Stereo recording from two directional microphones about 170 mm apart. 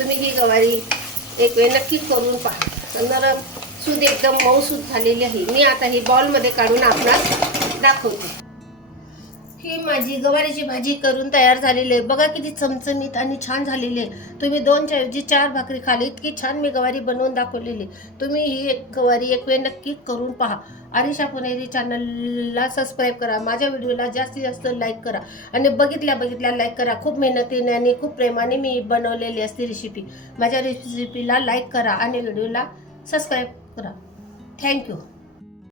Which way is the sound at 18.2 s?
55° left (ahead or behind).